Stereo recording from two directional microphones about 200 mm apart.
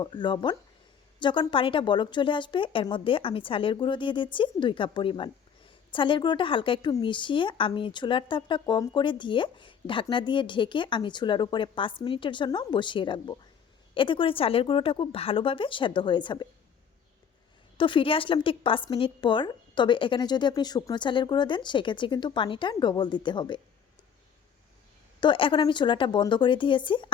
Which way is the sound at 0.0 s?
25° left (ahead or behind).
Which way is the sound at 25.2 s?
25° left (ahead or behind).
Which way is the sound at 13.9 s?
25° left (ahead or behind).